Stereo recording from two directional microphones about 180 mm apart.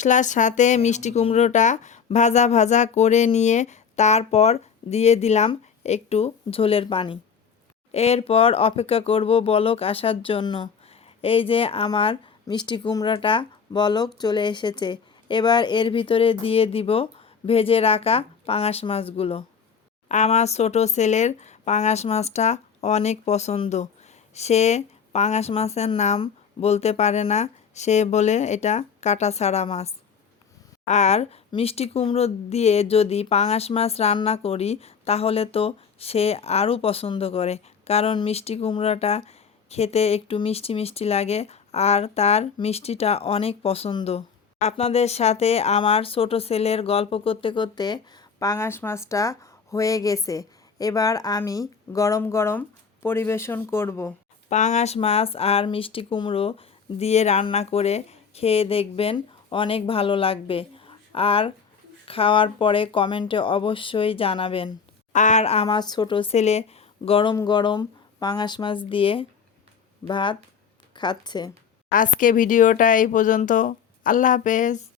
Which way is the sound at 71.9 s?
50° left (ahead or behind).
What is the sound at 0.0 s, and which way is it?
Speech, 45° left (ahead or behind).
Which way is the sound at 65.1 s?
40° left (ahead or behind).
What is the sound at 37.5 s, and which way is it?
Speech, 35° left (ahead or behind).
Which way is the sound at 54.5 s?
40° left (ahead or behind).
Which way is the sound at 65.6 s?
25° left (ahead or behind).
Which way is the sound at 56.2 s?
30° left (ahead or behind).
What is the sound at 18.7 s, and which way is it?
Speech, 35° left (ahead or behind).